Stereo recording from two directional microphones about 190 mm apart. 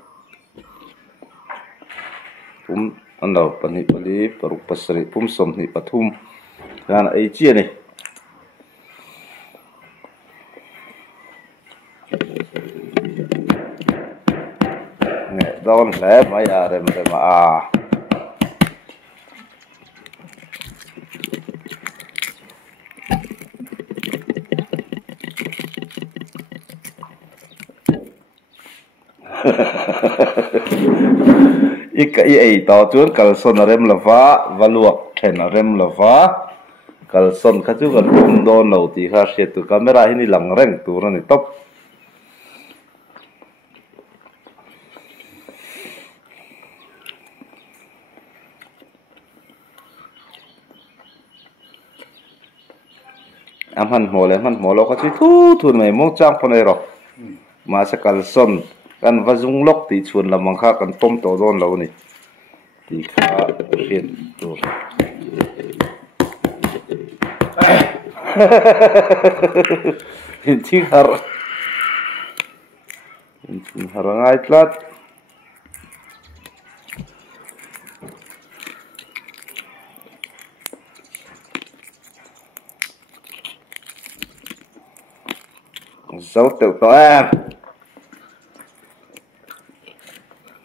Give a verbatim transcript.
pum ando pani pali paruk pasri pum som ni pathum kan ai chi ni ne don le mai are me ma a ika i ai to chuan kalson rem lava valuak then rem lava kalson kha chu kan tum don lo ti kha hriat tu camera hi ni lang reng tur ani top am han mole man molo kha chu thu thu mai mo chang phone ro ma sa kalson kan vazung lok ti chuan lamang kha kan tom to don lo ni ti kha hriat tur ti har ti harangai tlat dấu tiểu to em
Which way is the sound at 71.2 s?
30° left (ahead or behind).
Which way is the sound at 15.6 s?
10° left (ahead or behind).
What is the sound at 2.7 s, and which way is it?
Speech, 15° left (ahead or behind).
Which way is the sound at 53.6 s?
20° left (ahead or behind).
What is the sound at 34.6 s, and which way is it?
Speech, 25° left (ahead or behind).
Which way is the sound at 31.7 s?
10° left (ahead or behind).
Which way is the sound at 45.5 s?
15° left (ahead or behind).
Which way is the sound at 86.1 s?
10° left (ahead or behind).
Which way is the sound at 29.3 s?
20° left (ahead or behind).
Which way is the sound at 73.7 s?
10° left (ahead or behind).